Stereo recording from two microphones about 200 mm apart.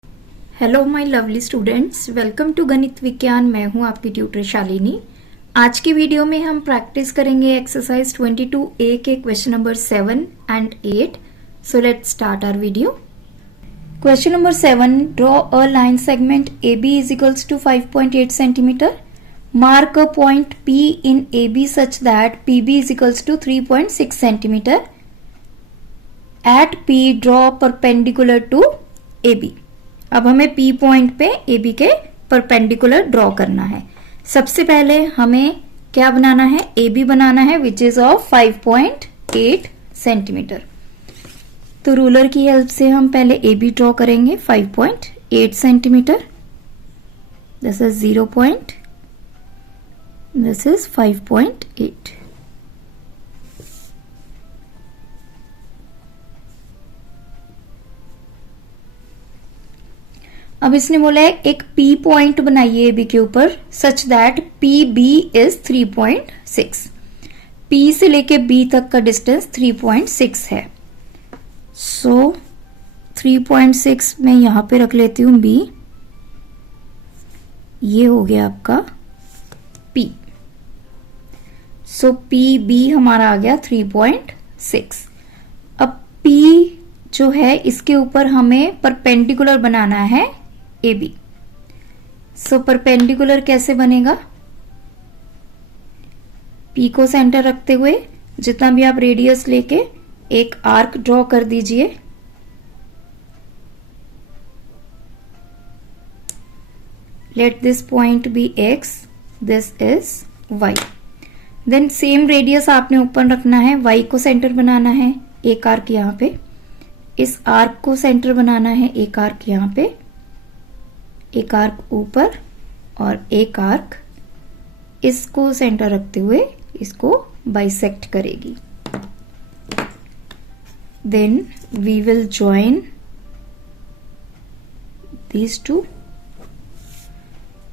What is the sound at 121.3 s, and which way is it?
Speech, 55° right (ahead or behind).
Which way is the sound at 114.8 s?
55° right (ahead or behind).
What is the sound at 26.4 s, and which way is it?
Speech, 45° right (ahead or behind).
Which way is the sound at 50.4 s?
65° right (ahead or behind).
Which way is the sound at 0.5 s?
60° right (ahead or behind).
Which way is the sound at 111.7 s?
55° right (ahead or behind).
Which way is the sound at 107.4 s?
55° right (ahead or behind).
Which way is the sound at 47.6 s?
60° right (ahead or behind).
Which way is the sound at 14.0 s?
50° right (ahead or behind).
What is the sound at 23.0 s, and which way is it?
Speech, 50° right (ahead or behind).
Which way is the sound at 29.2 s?
60° right (ahead or behind).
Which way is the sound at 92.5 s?
55° right (ahead or behind).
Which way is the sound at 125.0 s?
55° right (ahead or behind).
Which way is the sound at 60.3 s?
50° right (ahead or behind).